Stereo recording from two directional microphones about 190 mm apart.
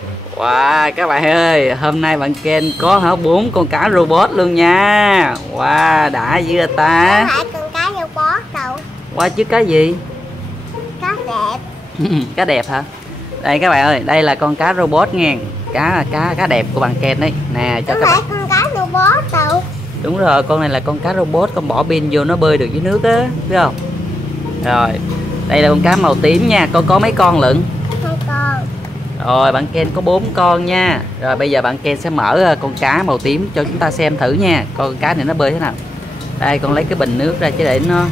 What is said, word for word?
Wow các bạn ơi, hôm nay bạn Ken có hả bốn con cá robot luôn nha. Wow đã dữ ta. Không phải con cá robot đâu. Wow chứ cá gì? Cá đẹp. Cá đẹp hả? Đây các bạn ơi, đây là con cá robot nha. Cá cá cá đẹp của bạn Ken đấy. Nè cho không các bạn. Không phải con cá robot đâu. Đúng rồi, con này là con cá robot, con bỏ pin vô nó bơi được dưới nước á, biết không? Rồi, đây là con cá màu tím nha, con có mấy con lận? Hai con. Rồi, bạn Ken có bốn con nha. Rồi bây giờ bạn Ken sẽ mở con cá màu tím cho chúng ta xem thử nha, coi con cá này nó bơi thế nào. Đây, con lấy cái bình nước ra chứ để nó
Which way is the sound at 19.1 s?
15° left (ahead or behind).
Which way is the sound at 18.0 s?
15° left (ahead or behind).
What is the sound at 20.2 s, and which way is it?
Speech, 5° right (ahead or behind).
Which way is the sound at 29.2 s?
Centre (ahead or behind).